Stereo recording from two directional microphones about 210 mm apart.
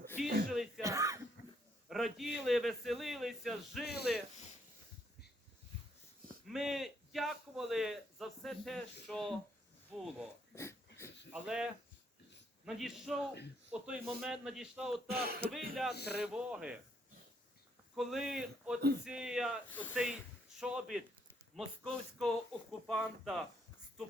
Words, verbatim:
тішилися, раділи, веселилися, жили. Ми дякували за все те, що було. Але надійшов у той момент, надійшла ота хвиля тривоги, коли оцей, оцей чобіт московського окупанта ступив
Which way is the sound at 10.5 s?
15° left (ahead or behind).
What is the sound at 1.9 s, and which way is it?
A man's voice, centre (ahead or behind).